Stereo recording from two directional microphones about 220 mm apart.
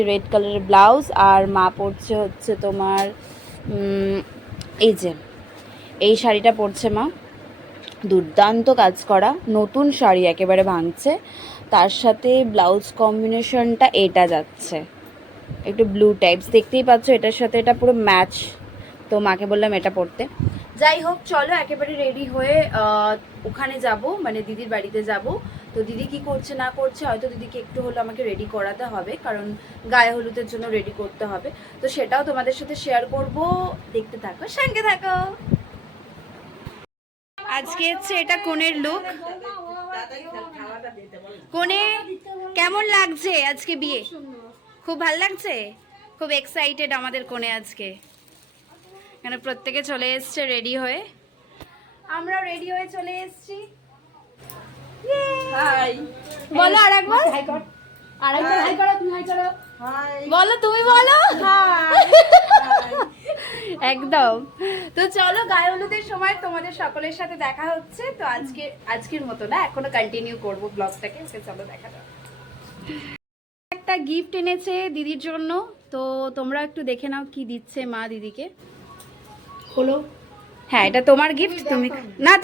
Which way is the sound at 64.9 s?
35° left (ahead or behind).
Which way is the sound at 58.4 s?
Centre (ahead or behind).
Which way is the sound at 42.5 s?
15° left (ahead or behind).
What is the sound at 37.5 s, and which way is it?
A woman's voice, 10° left (ahead or behind).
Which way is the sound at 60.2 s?
20° left (ahead or behind).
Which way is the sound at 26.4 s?
Centre (ahead or behind).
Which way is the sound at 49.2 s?
10° left (ahead or behind).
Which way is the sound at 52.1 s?
Centre (ahead or behind).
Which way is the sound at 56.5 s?
20° left (ahead or behind).